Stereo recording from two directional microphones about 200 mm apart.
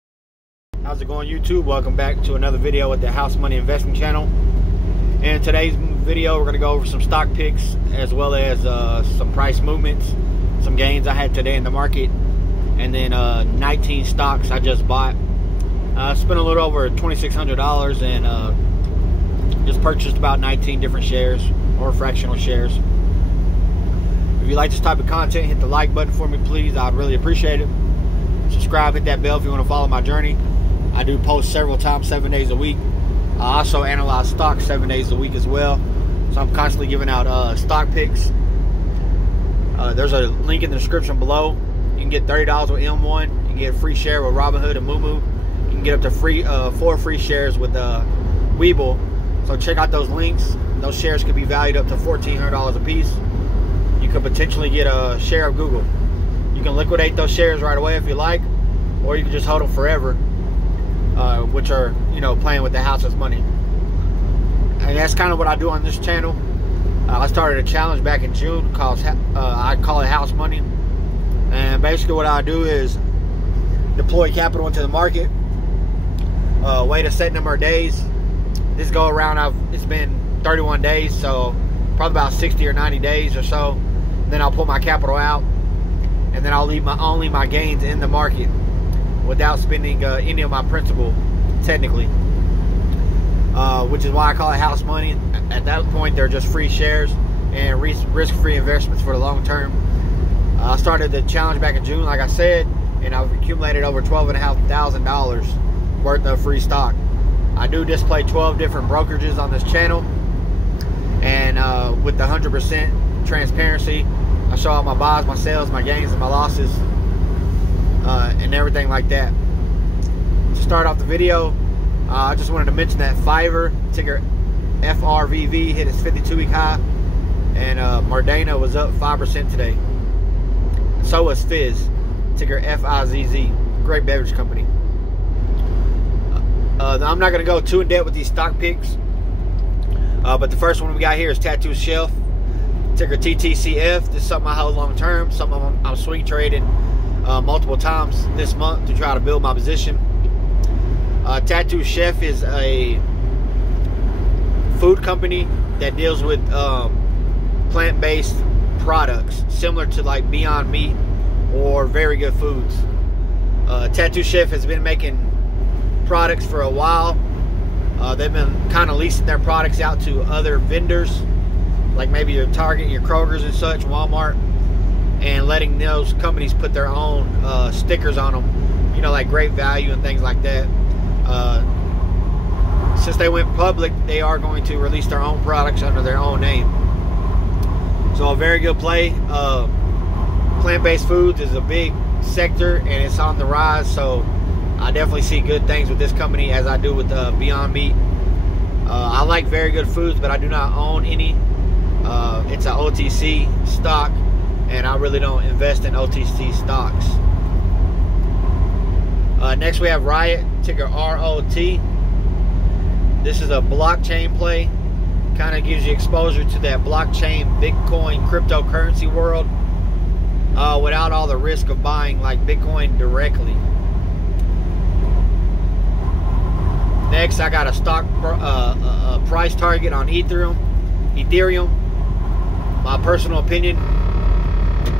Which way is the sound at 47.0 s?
10° right (ahead or behind).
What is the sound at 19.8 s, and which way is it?
Speech, 10° left (ahead or behind).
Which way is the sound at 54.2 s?
10° right (ahead or behind).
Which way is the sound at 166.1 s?
Centre (ahead or behind).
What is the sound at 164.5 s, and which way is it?
Vehicle, centre (ahead or behind).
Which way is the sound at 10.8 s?
10° left (ahead or behind).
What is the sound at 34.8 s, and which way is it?
Speech, 20° right (ahead or behind).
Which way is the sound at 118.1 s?
10° right (ahead or behind).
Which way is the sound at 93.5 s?
15° right (ahead or behind).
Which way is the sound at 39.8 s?
10° right (ahead or behind).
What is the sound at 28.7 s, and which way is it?
Speech, 5° left (ahead or behind).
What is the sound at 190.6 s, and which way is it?
Speech, 5° right (ahead or behind).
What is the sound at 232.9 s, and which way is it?
Speech, centre (ahead or behind).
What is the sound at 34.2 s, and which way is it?
Speech, 10° right (ahead or behind).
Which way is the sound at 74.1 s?
20° right (ahead or behind).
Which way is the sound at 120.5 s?
10° right (ahead or behind).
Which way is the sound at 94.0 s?
10° right (ahead or behind).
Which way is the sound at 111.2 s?
10° right (ahead or behind).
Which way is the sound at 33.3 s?
10° left (ahead or behind).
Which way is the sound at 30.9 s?
40° left (ahead or behind).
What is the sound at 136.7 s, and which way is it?
Speech, 5° right (ahead or behind).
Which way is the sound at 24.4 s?
5° left (ahead or behind).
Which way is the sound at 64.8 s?
10° right (ahead or behind).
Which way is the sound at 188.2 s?
Centre (ahead or behind).